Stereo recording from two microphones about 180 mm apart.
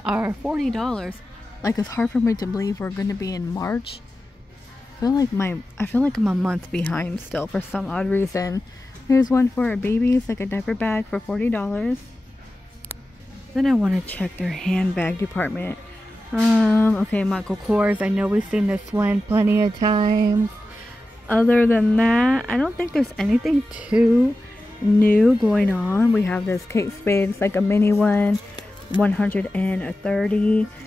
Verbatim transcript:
are forty dollars. Like, it's hard for me to believe we're going to be in March. I feel like my I feel like I'm a month behind still for some odd reason. There's one for babies, like a diaper bag for forty dollars. Then I want to check their handbag department. Um, okay, Michael Kors. I know we've seen this one plenty of times. Other than that, I don't think there's anything too new going on. We have this Kate Spade. It's like a mini one, one hundred thirty.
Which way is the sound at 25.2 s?
Centre (ahead or behind).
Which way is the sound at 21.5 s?
10° left (ahead or behind).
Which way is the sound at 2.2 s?
20° left (ahead or behind).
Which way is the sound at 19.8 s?
30° right (ahead or behind).